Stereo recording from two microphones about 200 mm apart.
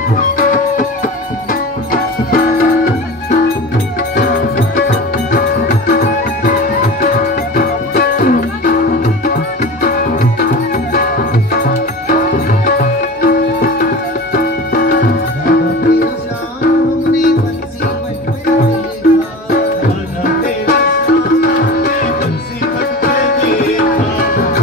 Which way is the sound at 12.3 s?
45° left (ahead or behind).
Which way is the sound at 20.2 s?
45° left (ahead or behind).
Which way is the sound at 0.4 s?
45° left (ahead or behind).